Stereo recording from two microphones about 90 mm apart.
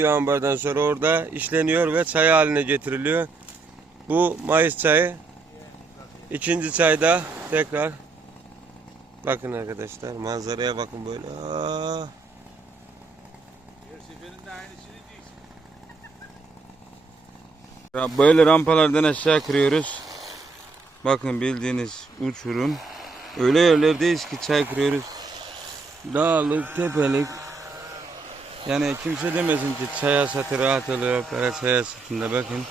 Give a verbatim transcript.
Ambardan sonra orada işleniyor ve çay haline getiriliyor. Bu Mayıs çayı. İkinci çayda tekrar. Bakın arkadaşlar, manzaraya bakın böyle. Aa. Böyle rampalardan aşağı kırıyoruz. Bakın bildiğiniz uçurum. Öyle yerlerdeyiz ki çay kırıyoruz. Dağlık, tepelik. Yani kimse demesin ki çay hasatı rahat oluyor, para çay hasatında bakın.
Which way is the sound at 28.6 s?
5° right (ahead or behind).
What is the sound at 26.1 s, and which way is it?
Speech, 15° right (ahead or behind).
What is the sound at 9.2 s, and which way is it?
Speech, 25° right (ahead or behind).